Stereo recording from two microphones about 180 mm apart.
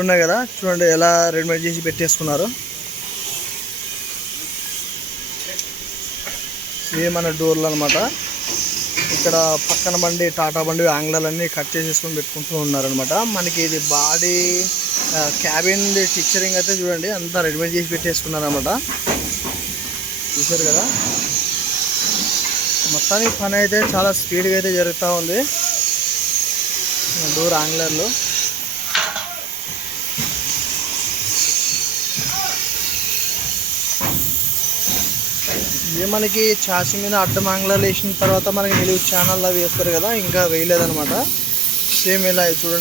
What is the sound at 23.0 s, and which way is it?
Speech, 5° left (ahead or behind).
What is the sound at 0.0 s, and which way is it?
Speech, 10° left (ahead or behind).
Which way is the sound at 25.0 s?
10° left (ahead or behind).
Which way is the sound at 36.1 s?
Centre (ahead or behind).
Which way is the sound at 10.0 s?
15° left (ahead or behind).